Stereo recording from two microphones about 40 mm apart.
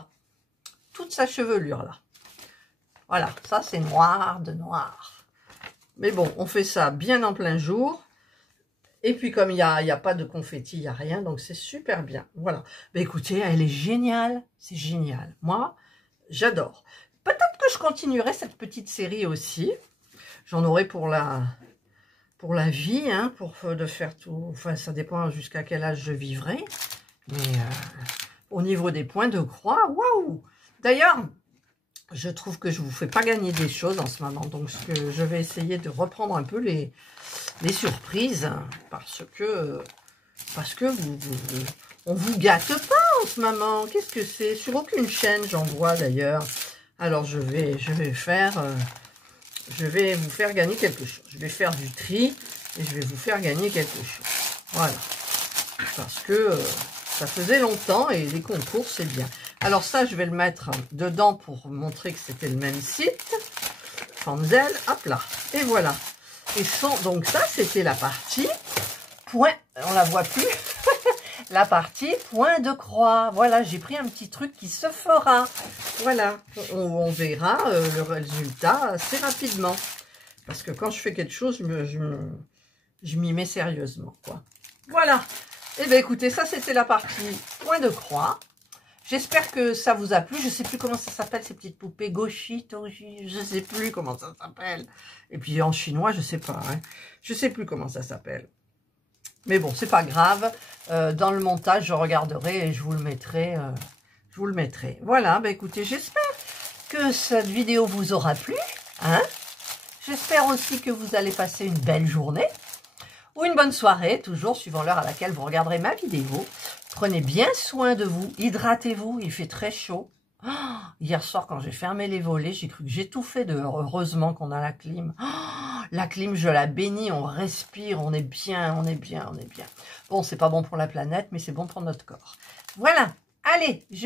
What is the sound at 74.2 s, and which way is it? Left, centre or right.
Speech, right.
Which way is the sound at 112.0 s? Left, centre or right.
Right.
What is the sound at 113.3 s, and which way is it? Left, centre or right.
Speech, centre.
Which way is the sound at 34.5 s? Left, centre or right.
Right.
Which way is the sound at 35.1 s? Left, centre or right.
Right.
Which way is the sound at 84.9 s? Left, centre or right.
Left.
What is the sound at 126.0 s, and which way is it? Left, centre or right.
Speech, right.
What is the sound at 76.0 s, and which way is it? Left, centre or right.
Speech, centre.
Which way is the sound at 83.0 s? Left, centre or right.
Centre.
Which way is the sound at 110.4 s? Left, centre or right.
Centre.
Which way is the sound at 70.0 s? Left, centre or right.
Right.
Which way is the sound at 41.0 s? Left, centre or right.
Right.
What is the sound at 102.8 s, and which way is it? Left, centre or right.
Speech, centre.